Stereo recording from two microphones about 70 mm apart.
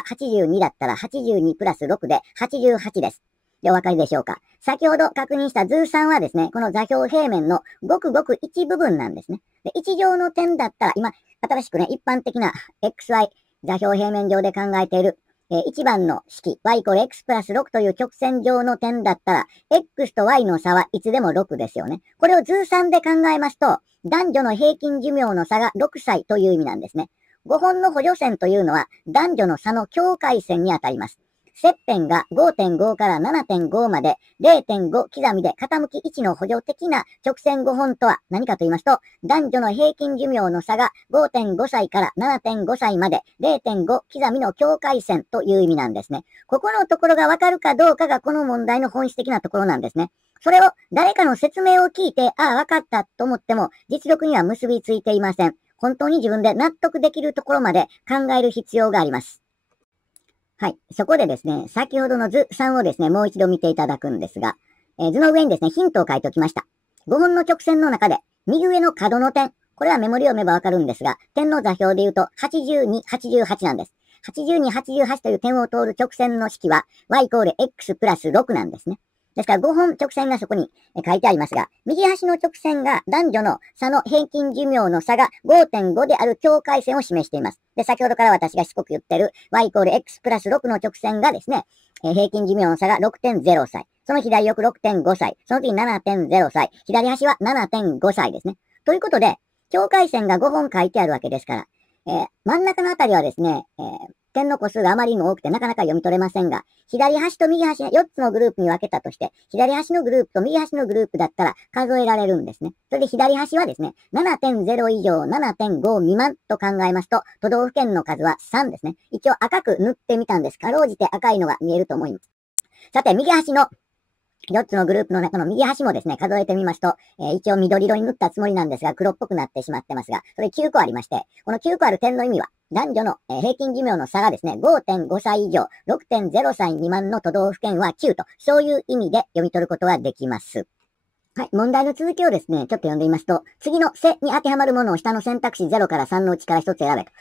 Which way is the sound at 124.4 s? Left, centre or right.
Centre.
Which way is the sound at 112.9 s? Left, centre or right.
Left.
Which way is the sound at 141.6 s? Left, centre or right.
Left.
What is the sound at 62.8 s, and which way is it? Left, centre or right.
Speech, centre.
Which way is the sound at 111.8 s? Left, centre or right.
Left.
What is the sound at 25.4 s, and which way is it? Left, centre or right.
Speech, centre.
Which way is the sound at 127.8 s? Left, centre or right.
Left.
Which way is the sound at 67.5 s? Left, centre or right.
Centre.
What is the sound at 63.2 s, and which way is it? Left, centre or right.
Speech, centre.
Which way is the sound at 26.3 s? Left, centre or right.
Centre.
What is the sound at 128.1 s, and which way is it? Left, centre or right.
Speech, left.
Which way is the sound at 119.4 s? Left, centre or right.
Left.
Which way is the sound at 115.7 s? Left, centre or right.
Centre.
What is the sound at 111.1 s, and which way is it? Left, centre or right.
Speech, centre.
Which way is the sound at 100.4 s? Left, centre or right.
Centre.